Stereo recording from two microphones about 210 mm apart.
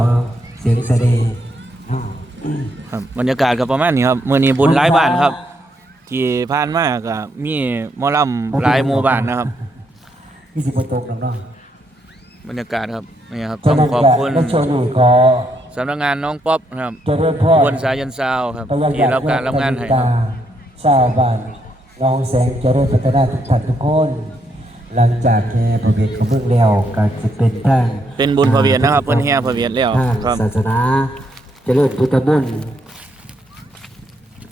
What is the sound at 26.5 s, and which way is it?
A man's voice, 25° right (ahead or behind).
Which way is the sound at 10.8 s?
50° right (ahead or behind).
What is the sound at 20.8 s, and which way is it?
A man's voice, 30° right (ahead or behind).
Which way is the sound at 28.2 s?
20° right (ahead or behind).